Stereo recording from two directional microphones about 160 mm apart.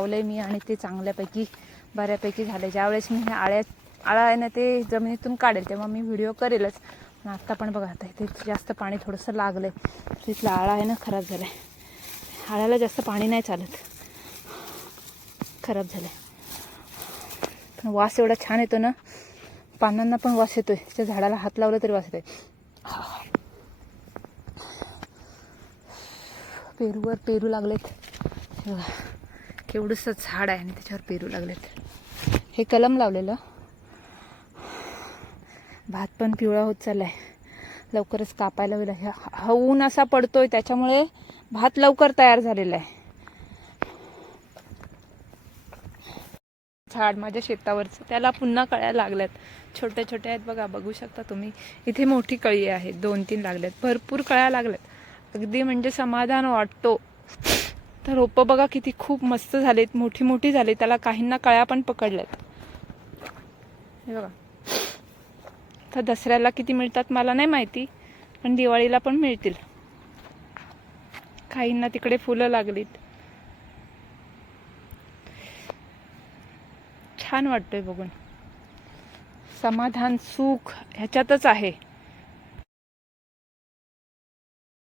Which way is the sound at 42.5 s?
15° left (ahead or behind).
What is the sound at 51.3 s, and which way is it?
Speech, 5° left (ahead or behind).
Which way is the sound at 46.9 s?
10° left (ahead or behind).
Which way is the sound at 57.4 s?
Centre (ahead or behind).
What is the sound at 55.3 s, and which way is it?
Speech, 10° left (ahead or behind).